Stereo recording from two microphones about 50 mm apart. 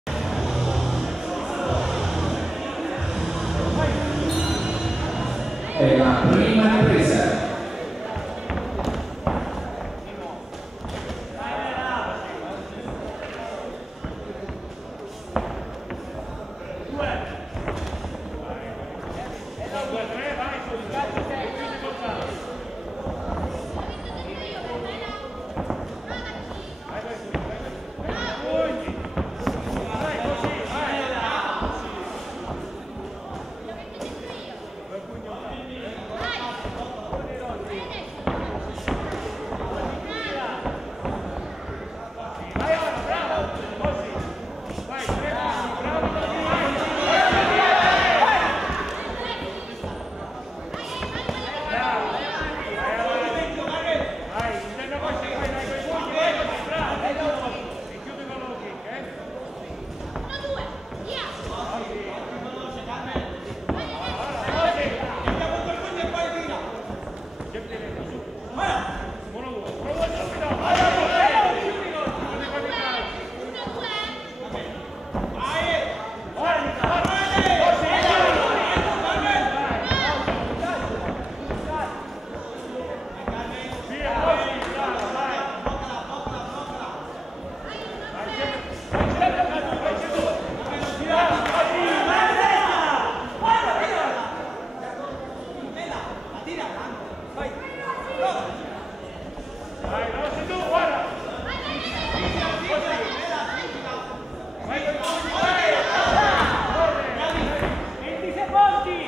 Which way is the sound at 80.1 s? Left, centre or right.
Centre.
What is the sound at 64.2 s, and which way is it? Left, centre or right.
Basketball bounce, centre.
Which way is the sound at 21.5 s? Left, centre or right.
Centre.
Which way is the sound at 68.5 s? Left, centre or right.
Centre.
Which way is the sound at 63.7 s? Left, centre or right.
Centre.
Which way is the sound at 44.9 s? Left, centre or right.
Centre.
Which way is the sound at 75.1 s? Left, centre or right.
Centre.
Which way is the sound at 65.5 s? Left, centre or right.
Centre.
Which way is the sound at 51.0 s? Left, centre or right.
Centre.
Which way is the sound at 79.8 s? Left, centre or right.
Centre.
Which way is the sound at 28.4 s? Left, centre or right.
Centre.